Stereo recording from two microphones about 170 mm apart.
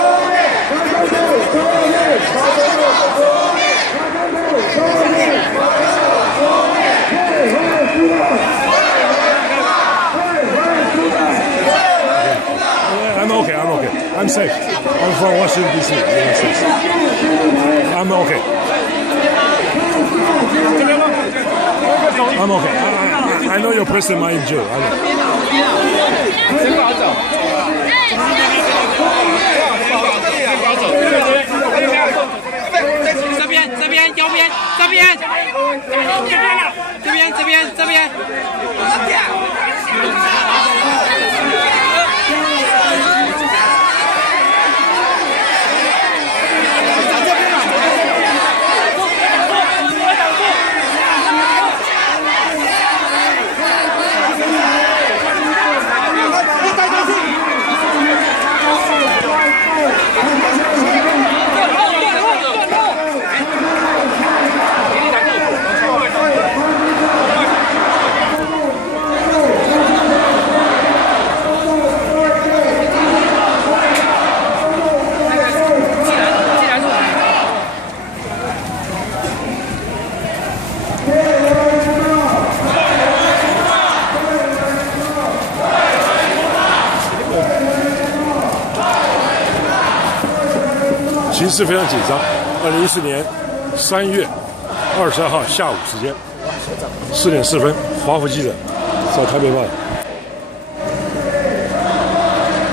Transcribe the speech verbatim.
I'm okay, I'm okay. I'm safe. I'm from Washington, D C, United States. I'm okay. I'm okay. I, I, I know your president might enjoy. I know.这边，这边，右边，这边，这边，这边，这边。形势非常紧张。二零一四年三月二十二号下午时间四点四分，华府记者在台北报道。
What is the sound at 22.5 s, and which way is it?
Speech, 30° right (ahead or behind).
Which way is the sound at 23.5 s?
20° right (ahead or behind).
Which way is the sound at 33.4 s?
35° left (ahead or behind).